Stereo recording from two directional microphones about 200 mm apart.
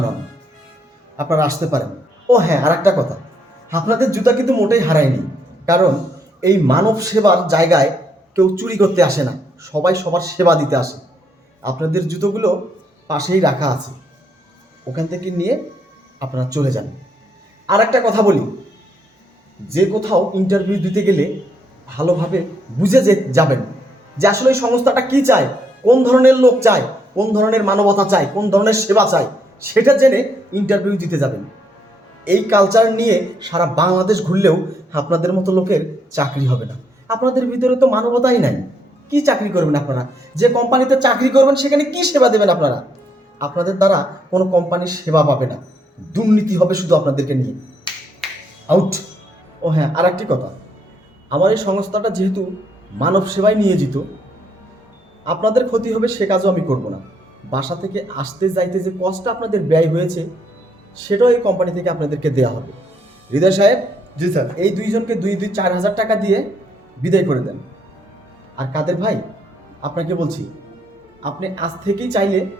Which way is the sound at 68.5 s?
20° right (ahead or behind).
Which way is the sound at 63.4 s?
25° right (ahead or behind).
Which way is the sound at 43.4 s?
15° right (ahead or behind).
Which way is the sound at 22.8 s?
15° right (ahead or behind).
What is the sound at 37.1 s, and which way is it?
A man's voice, 15° right (ahead or behind).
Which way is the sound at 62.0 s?
65° right (ahead or behind).